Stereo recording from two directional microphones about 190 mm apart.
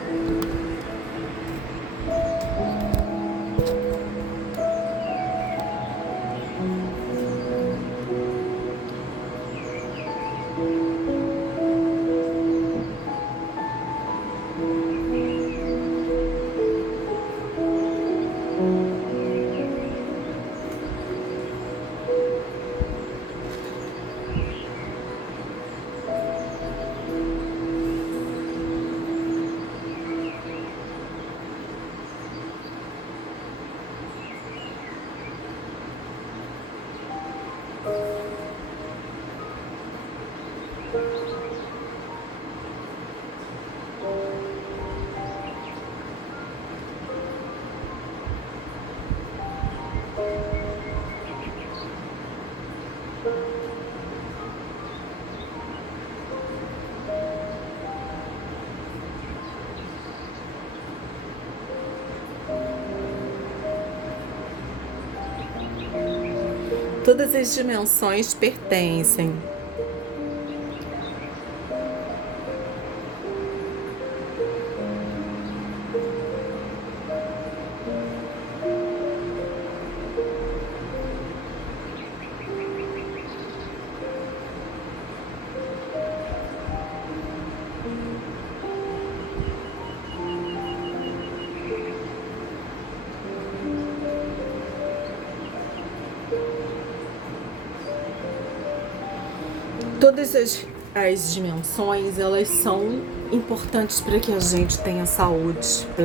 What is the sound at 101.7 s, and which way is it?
A woman's voice, 20° right (ahead or behind).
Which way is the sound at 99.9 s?
60° right (ahead or behind).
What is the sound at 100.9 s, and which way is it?
A woman's voice, 45° right (ahead or behind).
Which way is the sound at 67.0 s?
45° right (ahead or behind).